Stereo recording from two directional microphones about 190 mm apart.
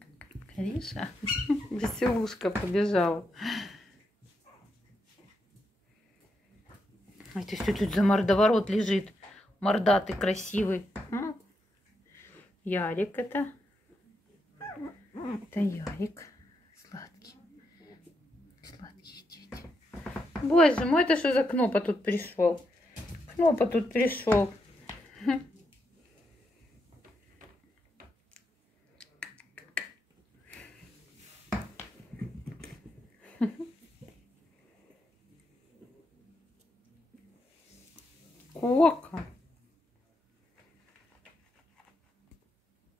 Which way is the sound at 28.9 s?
5° left (ahead or behind).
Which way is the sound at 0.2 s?
5° left (ahead or behind).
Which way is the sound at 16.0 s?
15° left (ahead or behind).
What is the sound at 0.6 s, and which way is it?
Speech, 5° left (ahead or behind).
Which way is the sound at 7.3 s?
Centre (ahead or behind).